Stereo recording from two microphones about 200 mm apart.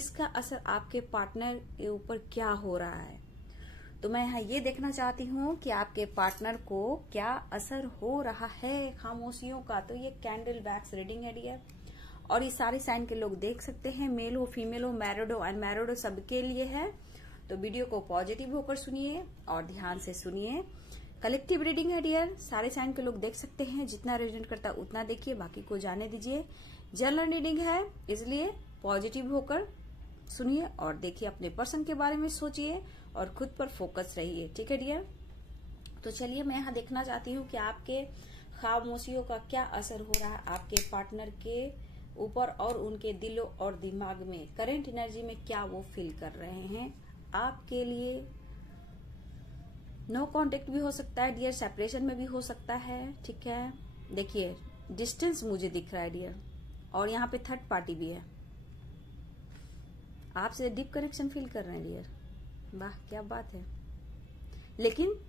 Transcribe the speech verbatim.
इसका असर आपके पार्टनर के ऊपर क्या हो रहा है। तो मैं यहाँ ये देखना चाहती हूँ कि आपके पार्टनर को क्या असर हो रहा है खामोशियों का। तो ये कैंडल वैक्स रीडिंग है डियर, और ये सारे साइन के लोग देख सकते हैं, मेल हो फीमेल हो मैरिड हो अनमैरिड हो, सबके लिए है। तो वीडियो को पॉजिटिव होकर सुनिए और ध्यान से सुनिए। कलेक्टिव रीडिंग है डियर, सारे साइन के लोग देख सकते हैं, जितना रेजोनेट करता है उतना देखिए, बाकी को जाने दीजिए। जनरल रीडिंग है, इसलिए पॉजिटिव होकर सुनिए और देखिए, अपने पर्सन के बारे में सोचिए और खुद पर फोकस रहिए, ठीक है डियर। तो चलिए मैं यहाँ देखना चाहती हूँ कि आपके खामोशियों का क्या असर हो रहा है आपके पार्टनर के ऊपर और उनके दिलों और दिमाग में, करंट एनर्जी में क्या वो फील कर रहे हैं आपके लिए। नो कांटेक्ट भी हो सकता है डियर, सेपरेशन में भी हो सकता है, ठीक है। देखिए डिस्टेंस मुझे दिख रहा है डियर, और यहाँ पे थर्ड पार्टी भी है, आपसे डीप कनेक्शन फील कर रहे हैं डियर। वाह क्या बात है। लेकिन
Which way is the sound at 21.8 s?
20° left (ahead or behind).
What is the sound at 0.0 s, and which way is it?
A woman's voice, 20° left (ahead or behind).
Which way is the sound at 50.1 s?
20° left (ahead or behind).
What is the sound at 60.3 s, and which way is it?
A woman's voice, 20° left (ahead or behind).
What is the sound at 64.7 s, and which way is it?
A woman's voice, 15° left (ahead or behind).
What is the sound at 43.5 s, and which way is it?
A woman's voice, 25° left (ahead or behind).